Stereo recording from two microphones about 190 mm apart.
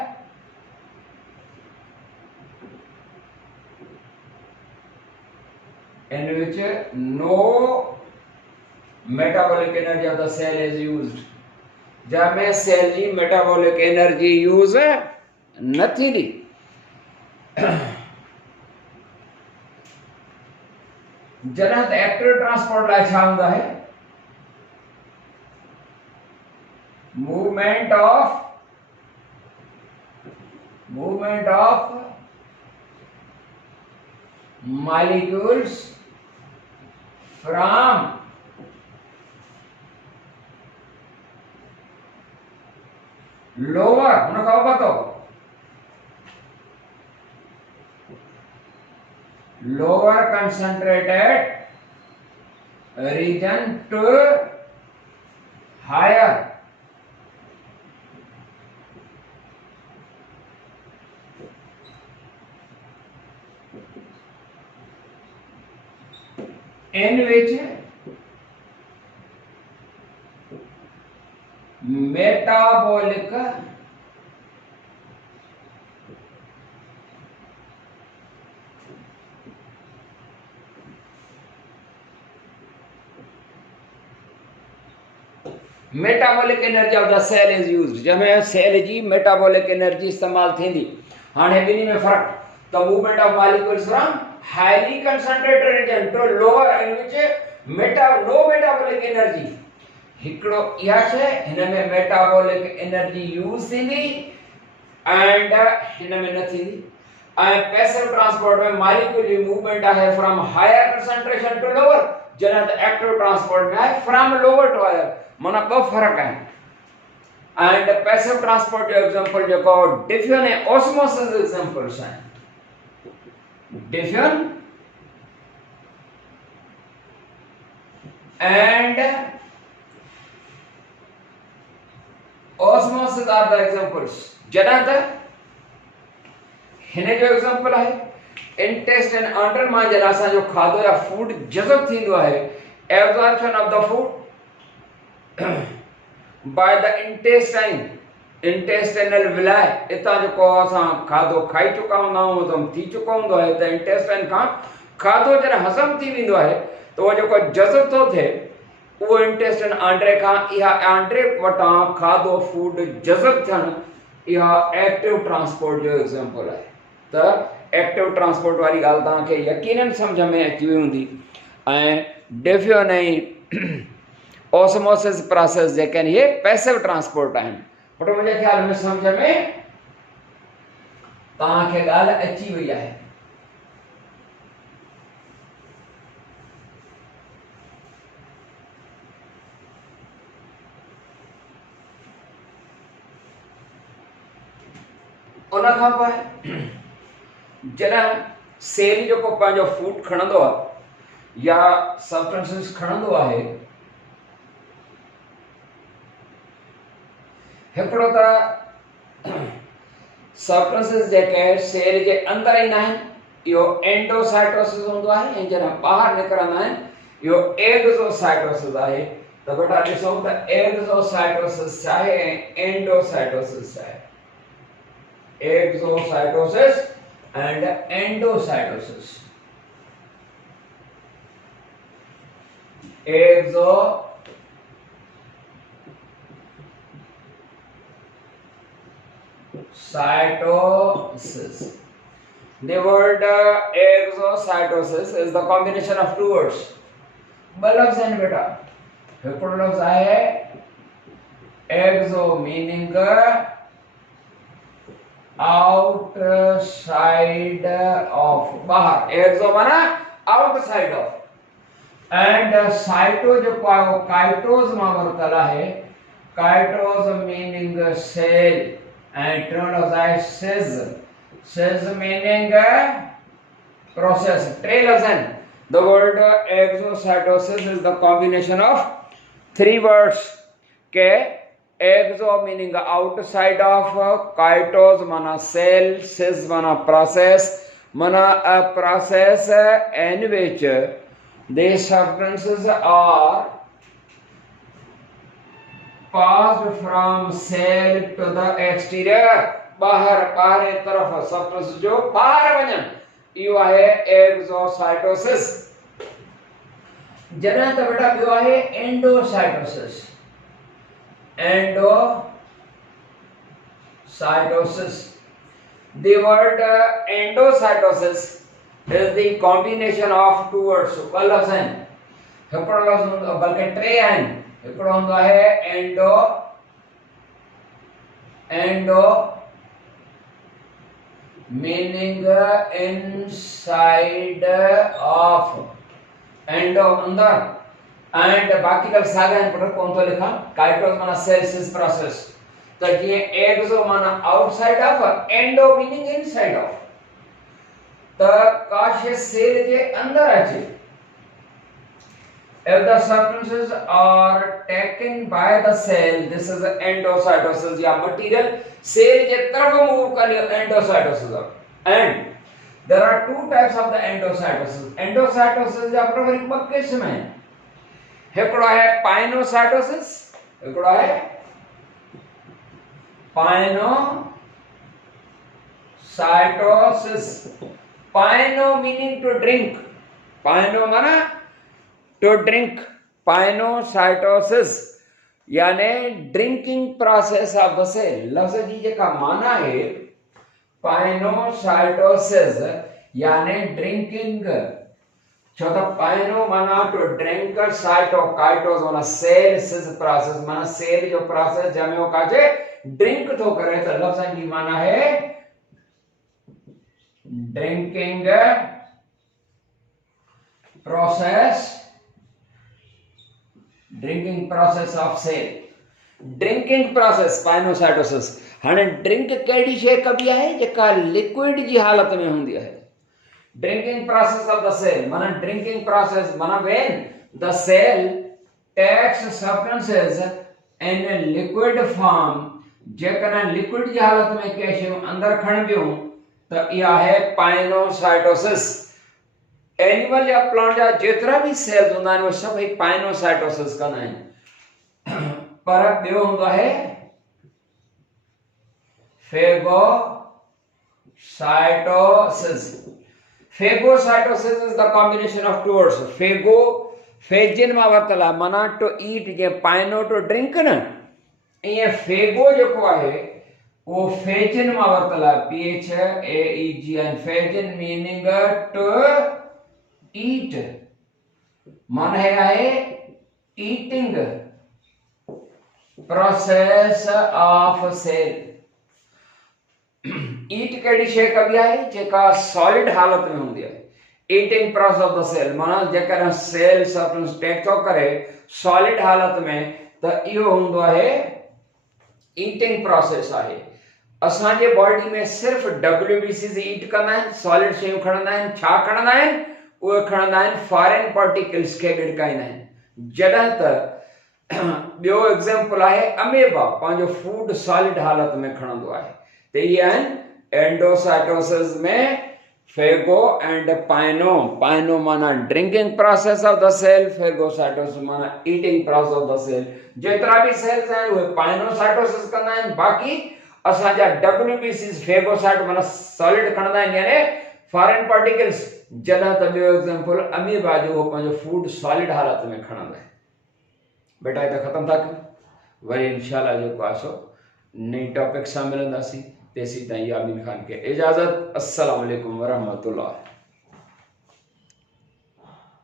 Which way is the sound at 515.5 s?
5° right (ahead or behind).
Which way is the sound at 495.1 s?
10° right (ahead or behind).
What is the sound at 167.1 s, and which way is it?
Speech, 25° right (ahead or behind).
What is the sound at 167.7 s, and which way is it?
A woman's voice, 5° right (ahead or behind).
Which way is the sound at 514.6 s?
35° right (ahead or behind).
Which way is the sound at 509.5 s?
15° right (ahead or behind).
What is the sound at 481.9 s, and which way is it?
Speech, 5° right (ahead or behind).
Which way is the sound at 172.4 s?
Centre (ahead or behind).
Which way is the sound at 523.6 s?
5° right (ahead or behind).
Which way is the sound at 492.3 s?
20° right (ahead or behind).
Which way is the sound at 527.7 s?
10° right (ahead or behind).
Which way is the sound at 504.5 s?
10° right (ahead or behind).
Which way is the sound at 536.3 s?
Centre (ahead or behind).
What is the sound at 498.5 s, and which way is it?
Speech, 10° right (ahead or behind).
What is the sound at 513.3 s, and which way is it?
Speech, 55° right (ahead or behind).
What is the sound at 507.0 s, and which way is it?
Speech, 10° right (ahead or behind).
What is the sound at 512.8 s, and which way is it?
Speech, 45° right (ahead or behind).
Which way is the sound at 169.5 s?
40° right (ahead or behind).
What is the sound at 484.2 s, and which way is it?
Speech, 10° right (ahead or behind).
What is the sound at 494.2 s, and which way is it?
Speech, 25° right (ahead or behind).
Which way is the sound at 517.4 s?
45° right (ahead or behind).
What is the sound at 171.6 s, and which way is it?
Speech, 25° right (ahead or behind).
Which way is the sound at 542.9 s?
15° right (ahead or behind).